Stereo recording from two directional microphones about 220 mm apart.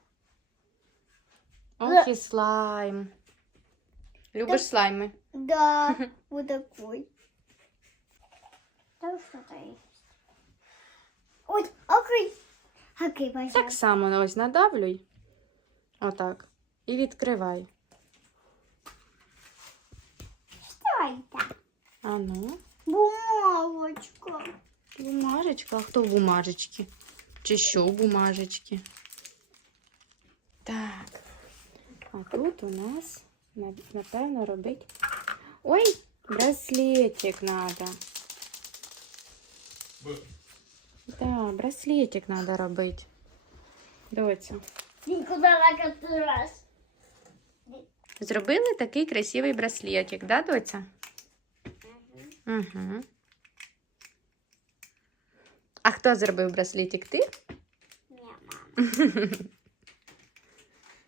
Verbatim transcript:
Ох і слайм. Любиш слайми? Да, вот такой. Там что-то есть. Ой, окей. Окей, пожалуйста. Так само ось надавлюй. Отак. І відкривай. Що це? А ну. Бумажечка. Бумажечка? А хто в бумажечці? Чи що в бумажечці? Так. А тут у нас, напевно, робить... Ой, браслетик надо. Да, браслетик надо робити. Доця. Зробили такий красивий браслетик, да, доця? Угу. Угу. А хто зробив браслетик? Ти? Ні, мама.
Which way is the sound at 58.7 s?
10° right (ahead or behind).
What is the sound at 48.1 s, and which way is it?
Speech, centre (ahead or behind).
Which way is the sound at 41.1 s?
25° right (ahead or behind).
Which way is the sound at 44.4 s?
5° right (ahead or behind).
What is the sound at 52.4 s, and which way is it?
Speech, 10° right (ahead or behind).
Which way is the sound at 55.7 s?
10° right (ahead or behind).